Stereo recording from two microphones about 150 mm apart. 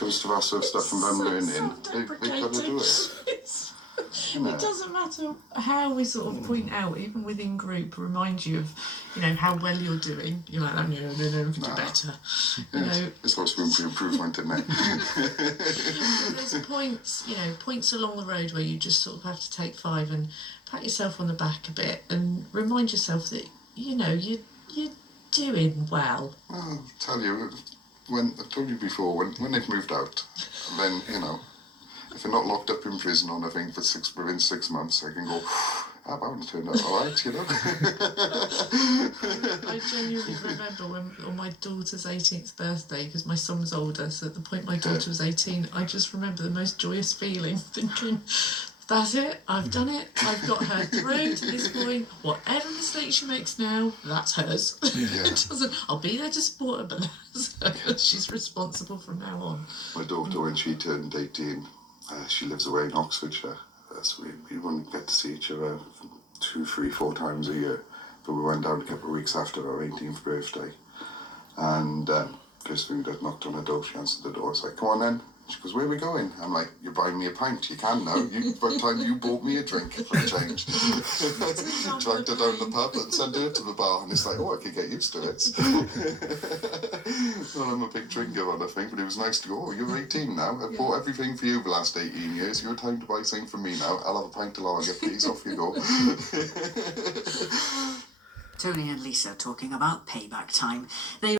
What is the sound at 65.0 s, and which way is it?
Speech, 20° left (ahead or behind).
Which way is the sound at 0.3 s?
30° left (ahead or behind).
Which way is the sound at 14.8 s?
35° left (ahead or behind).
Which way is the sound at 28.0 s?
35° left (ahead or behind).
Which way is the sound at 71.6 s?
30° left (ahead or behind).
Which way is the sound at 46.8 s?
30° left (ahead or behind).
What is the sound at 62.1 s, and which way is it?
Speech, 25° left (ahead or behind).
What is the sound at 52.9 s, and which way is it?
Speech, 30° left (ahead or behind).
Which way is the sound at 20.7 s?
30° left (ahead or behind).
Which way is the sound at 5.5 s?
35° left (ahead or behind).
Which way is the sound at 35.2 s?
35° left (ahead or behind).